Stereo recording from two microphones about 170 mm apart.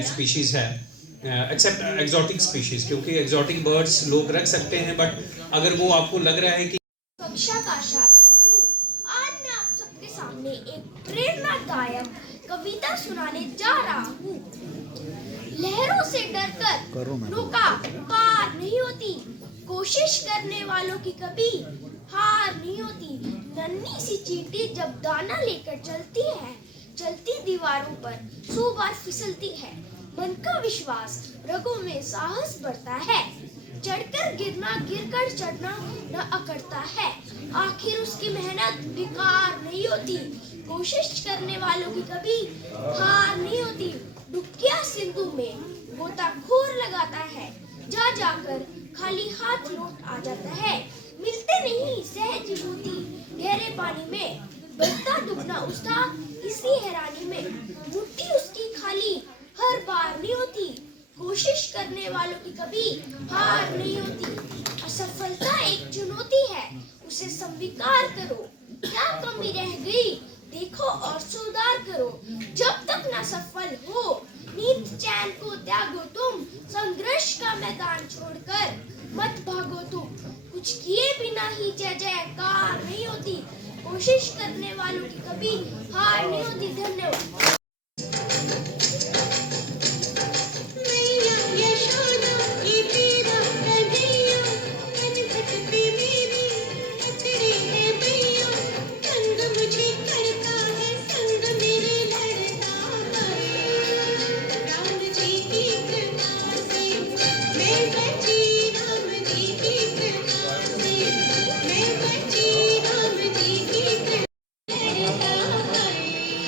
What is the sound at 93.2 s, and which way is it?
Music, 65° left (ahead or behind).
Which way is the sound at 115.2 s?
60° left (ahead or behind).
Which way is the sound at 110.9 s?
70° left (ahead or behind).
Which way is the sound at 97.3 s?
65° left (ahead or behind).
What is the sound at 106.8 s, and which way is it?
Music, 65° left (ahead or behind).